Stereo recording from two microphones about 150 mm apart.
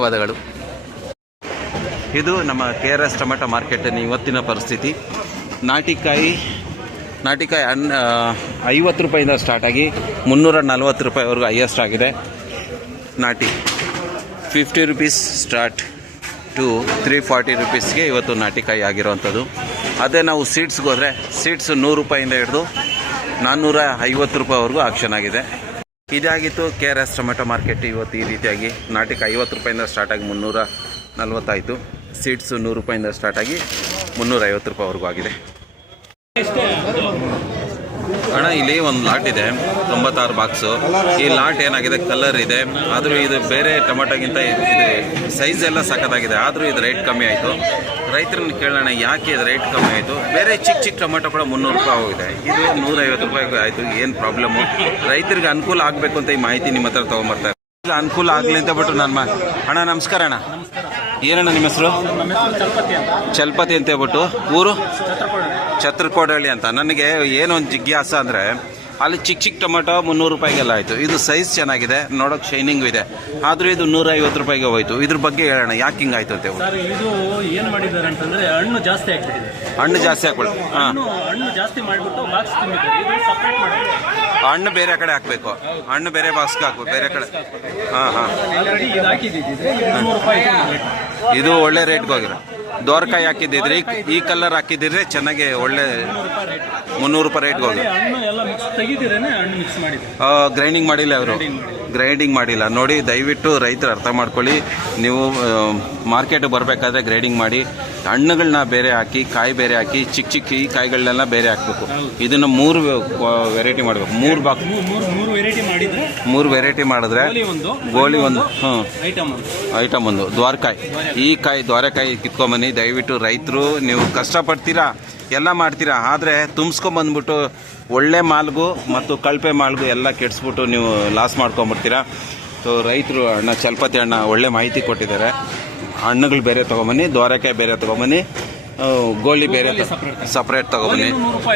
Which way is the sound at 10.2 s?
40° left (ahead or behind).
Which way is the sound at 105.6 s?
30° left (ahead or behind).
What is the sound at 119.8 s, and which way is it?
Speech, 30° left (ahead or behind).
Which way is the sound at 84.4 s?
30° left (ahead or behind).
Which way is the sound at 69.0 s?
40° left (ahead or behind).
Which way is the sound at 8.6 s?
65° left (ahead or behind).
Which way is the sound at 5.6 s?
50° left (ahead or behind).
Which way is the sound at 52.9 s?
10° left (ahead or behind).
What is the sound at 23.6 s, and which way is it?
Speech, 15° left (ahead or behind).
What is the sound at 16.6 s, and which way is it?
Speech, 25° left (ahead or behind).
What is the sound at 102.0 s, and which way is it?
Speech, 20° left (ahead or behind).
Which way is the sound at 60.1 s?
30° left (ahead or behind).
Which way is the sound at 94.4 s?
25° left (ahead or behind).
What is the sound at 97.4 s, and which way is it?
A man's voice, 20° left (ahead or behind).